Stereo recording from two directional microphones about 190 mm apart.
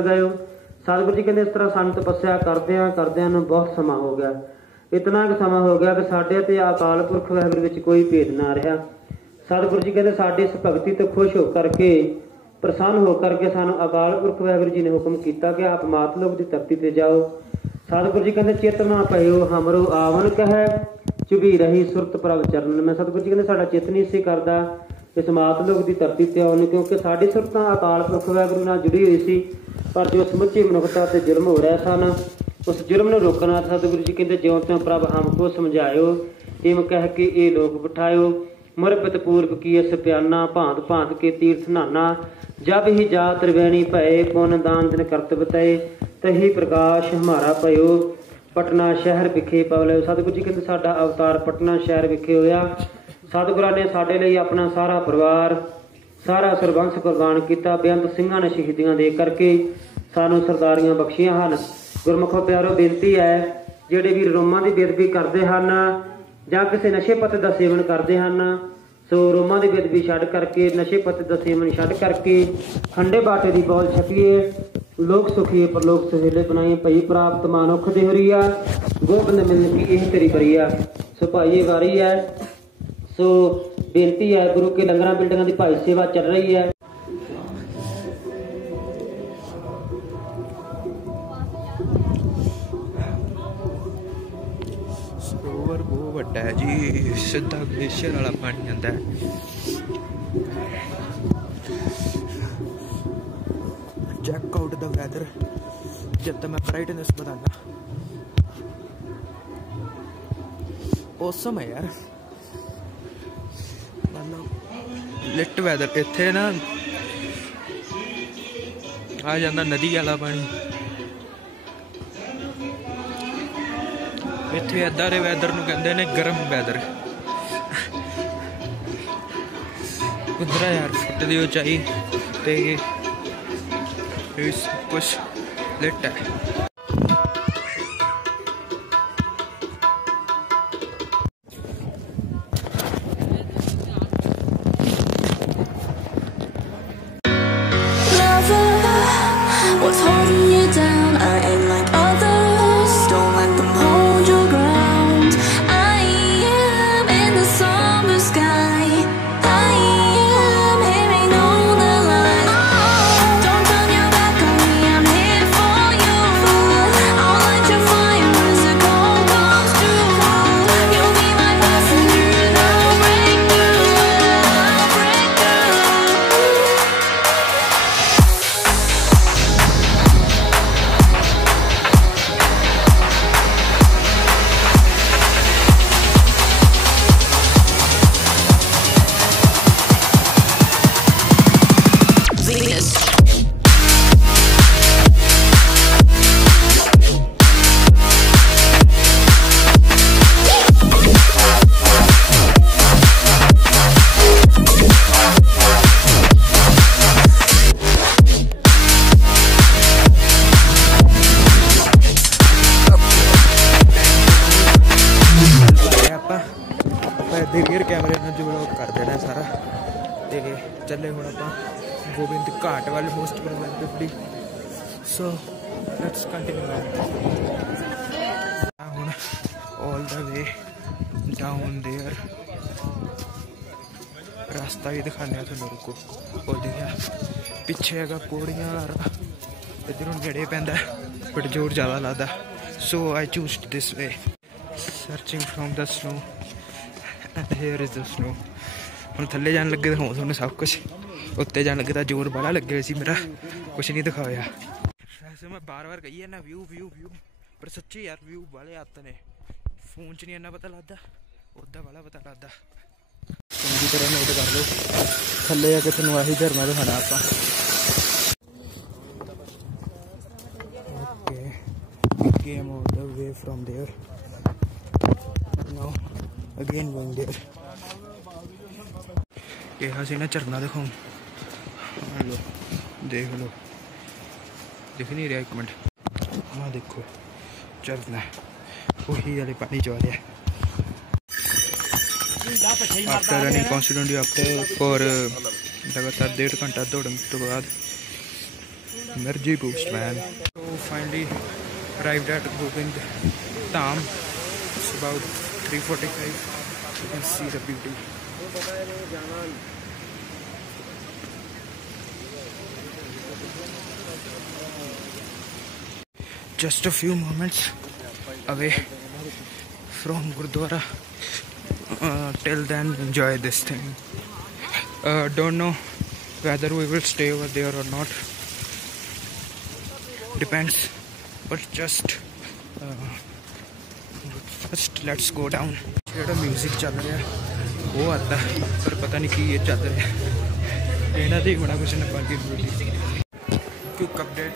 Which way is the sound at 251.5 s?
10° left (ahead or behind).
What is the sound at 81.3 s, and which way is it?
Speech, 30° left (ahead or behind).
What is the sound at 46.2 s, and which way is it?
A man's voice, 40° left (ahead or behind).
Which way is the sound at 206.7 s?
Centre (ahead or behind).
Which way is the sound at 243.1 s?
5° left (ahead or behind).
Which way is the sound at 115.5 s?
15° left (ahead or behind).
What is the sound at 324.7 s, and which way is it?
Speech, 10° left (ahead or behind).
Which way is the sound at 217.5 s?
5° left (ahead or behind).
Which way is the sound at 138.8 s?
90° left.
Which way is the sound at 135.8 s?
5° left (ahead or behind).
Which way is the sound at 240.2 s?
Centre (ahead or behind).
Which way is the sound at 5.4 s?
50° left (ahead or behind).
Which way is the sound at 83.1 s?
30° left (ahead or behind).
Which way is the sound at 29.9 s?
35° left (ahead or behind).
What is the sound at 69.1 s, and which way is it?
A man's voice, 45° left (ahead or behind).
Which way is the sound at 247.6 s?
10° right (ahead or behind).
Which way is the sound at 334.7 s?
Centre (ahead or behind).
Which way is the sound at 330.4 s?
5° left (ahead or behind).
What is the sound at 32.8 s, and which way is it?
Speech, 40° left (ahead or behind).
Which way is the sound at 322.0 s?
5° left (ahead or behind).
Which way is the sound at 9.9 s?
50° left (ahead or behind).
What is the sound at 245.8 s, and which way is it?
A man's voice, 5° left (ahead or behind).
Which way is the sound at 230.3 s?
5° left (ahead or behind).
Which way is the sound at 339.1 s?
Centre (ahead or behind).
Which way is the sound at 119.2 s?
5° left (ahead or behind).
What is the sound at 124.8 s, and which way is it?
A man's voice, 5° left (ahead or behind).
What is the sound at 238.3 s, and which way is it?
Speech, 30° right (ahead or behind).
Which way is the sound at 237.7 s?
10° right (ahead or behind).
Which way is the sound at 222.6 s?
5° right (ahead or behind).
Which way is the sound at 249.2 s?
10° left (ahead or behind).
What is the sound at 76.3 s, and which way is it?
A man's voice, 25° right (ahead or behind).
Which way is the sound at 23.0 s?
45° left (ahead or behind).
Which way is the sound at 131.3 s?
Centre (ahead or behind).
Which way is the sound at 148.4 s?
Centre (ahead or behind).